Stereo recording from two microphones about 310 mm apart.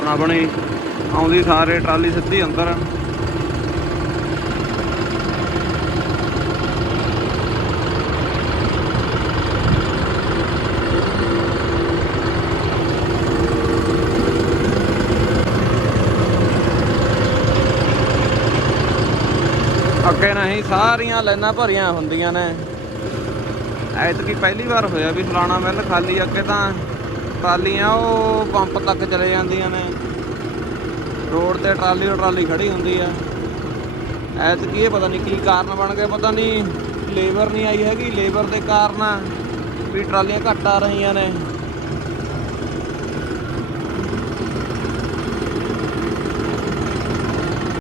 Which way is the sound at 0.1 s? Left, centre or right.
Centre.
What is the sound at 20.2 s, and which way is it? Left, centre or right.
Speech, centre.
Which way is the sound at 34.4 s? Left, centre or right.
Centre.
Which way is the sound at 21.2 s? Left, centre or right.
Centre.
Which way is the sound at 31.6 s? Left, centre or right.
Centre.